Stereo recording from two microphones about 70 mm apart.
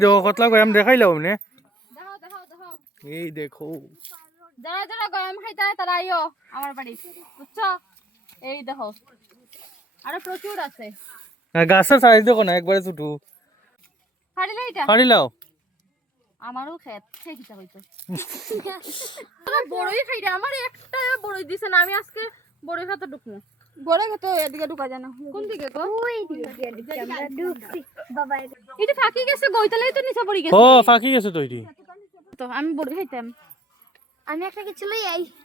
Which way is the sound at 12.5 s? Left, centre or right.
Left.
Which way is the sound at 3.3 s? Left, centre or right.
Left.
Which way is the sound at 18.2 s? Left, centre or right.
Left.